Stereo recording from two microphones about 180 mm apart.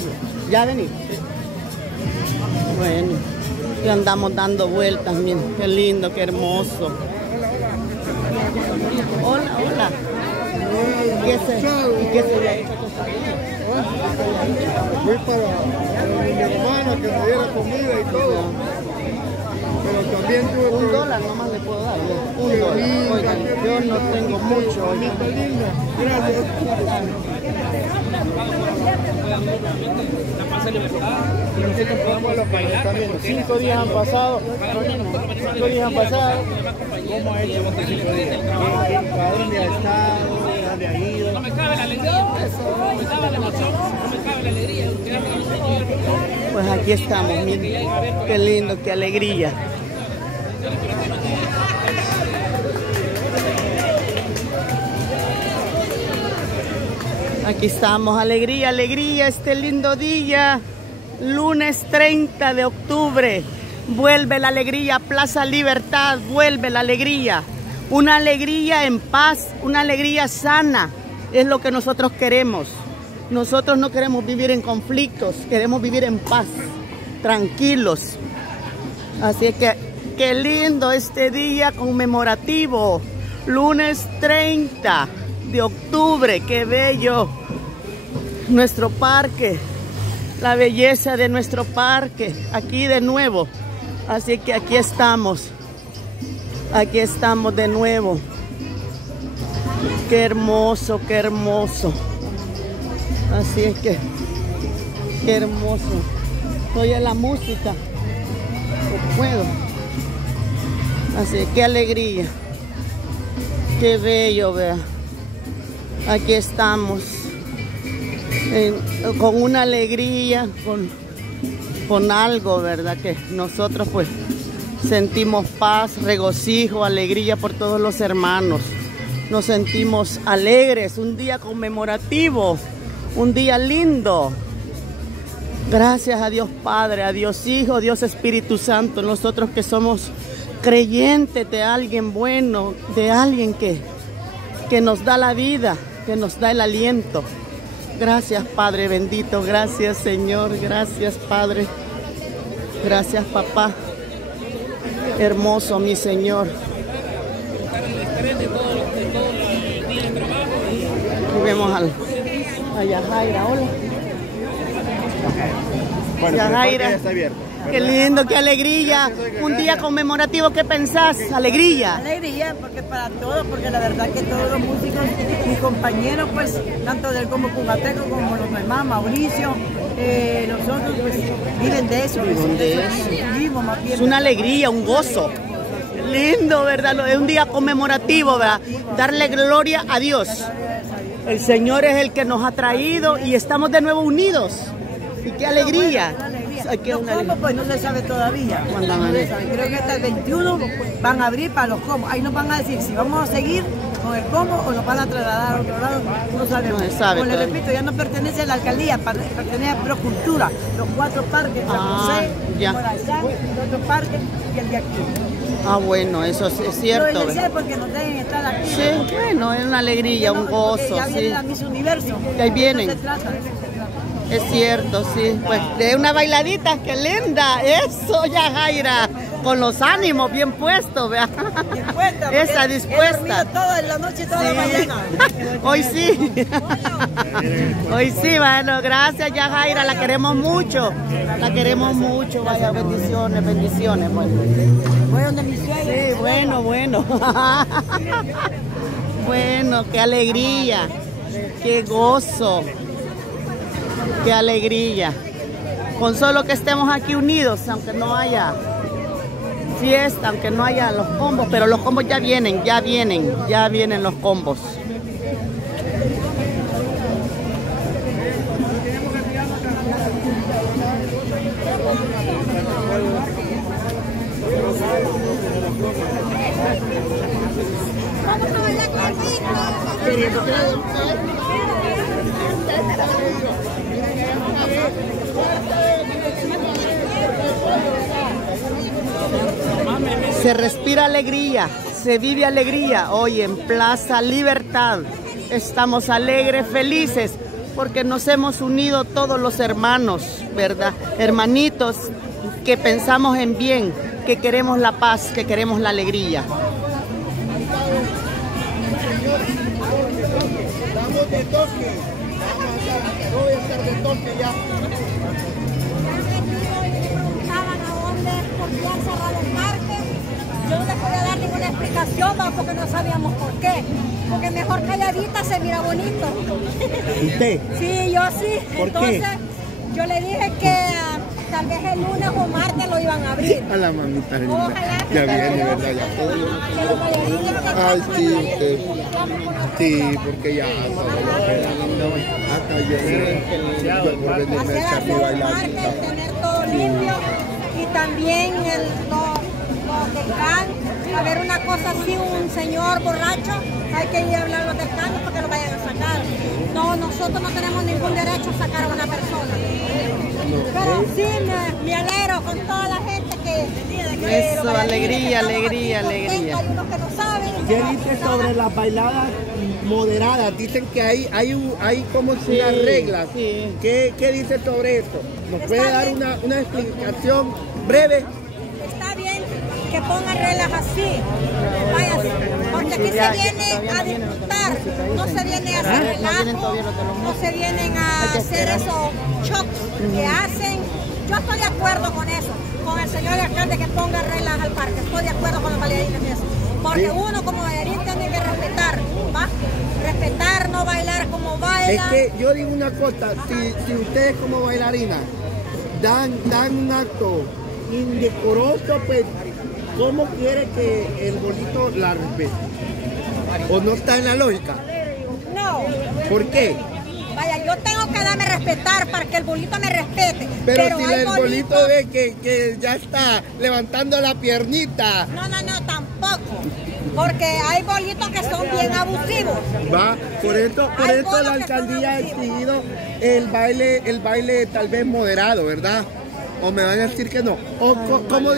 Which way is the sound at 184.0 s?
5° right (ahead or behind).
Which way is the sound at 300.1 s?
Centre (ahead or behind).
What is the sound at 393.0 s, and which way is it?
Vehicle, 5° left (ahead or behind).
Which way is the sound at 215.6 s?
Centre (ahead or behind).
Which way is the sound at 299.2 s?
10° left (ahead or behind).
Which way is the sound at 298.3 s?
5° right (ahead or behind).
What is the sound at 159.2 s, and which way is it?
Chatter, 55° right (ahead or behind).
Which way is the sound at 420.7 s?
60° right (ahead or behind).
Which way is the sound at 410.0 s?
50° right (ahead or behind).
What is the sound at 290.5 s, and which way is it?
A woman's voice, 25° right (ahead or behind).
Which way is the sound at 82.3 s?
10° left (ahead or behind).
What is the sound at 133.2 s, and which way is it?
Speech, 20° right (ahead or behind).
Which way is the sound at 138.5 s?
35° right (ahead or behind).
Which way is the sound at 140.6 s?
20° right (ahead or behind).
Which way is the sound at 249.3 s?
40° right (ahead or behind).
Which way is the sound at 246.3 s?
40° left (ahead or behind).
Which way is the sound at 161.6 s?
Centre (ahead or behind).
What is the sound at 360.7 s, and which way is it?
A woman's voice, 10° left (ahead or behind).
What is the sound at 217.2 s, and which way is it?
Speech, 10° left (ahead or behind).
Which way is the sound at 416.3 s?
65° right (ahead or behind).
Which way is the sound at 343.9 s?
65° left (ahead or behind).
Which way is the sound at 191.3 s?
10° left (ahead or behind).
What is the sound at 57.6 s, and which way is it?
Speech, 30° right (ahead or behind).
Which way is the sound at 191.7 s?
Centre (ahead or behind).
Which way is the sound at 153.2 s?
40° right (ahead or behind).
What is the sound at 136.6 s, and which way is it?
Speech, 5° right (ahead or behind).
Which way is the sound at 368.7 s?
45° right (ahead or behind).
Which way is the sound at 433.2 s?
60° right (ahead or behind).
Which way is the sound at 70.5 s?
15° left (ahead or behind).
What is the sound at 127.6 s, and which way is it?
Speech, 15° left (ahead or behind).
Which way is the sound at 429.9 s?
65° right (ahead or behind).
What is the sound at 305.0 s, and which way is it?
A woman's voice, centre (ahead or behind).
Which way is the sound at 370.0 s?
45° right (ahead or behind).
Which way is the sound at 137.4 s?
20° right (ahead or behind).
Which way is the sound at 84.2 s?
10° left (ahead or behind).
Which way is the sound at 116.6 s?
5° right (ahead or behind).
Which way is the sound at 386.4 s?
20° left (ahead or behind).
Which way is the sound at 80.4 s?
20° left (ahead or behind).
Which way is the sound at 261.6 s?
5° left (ahead or behind).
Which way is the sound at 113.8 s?
30° right (ahead or behind).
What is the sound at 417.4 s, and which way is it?
Speech, 5° left (ahead or behind).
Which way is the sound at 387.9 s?
Centre (ahead or behind).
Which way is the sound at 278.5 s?
45° left (ahead or behind).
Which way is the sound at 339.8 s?
50° right (ahead or behind).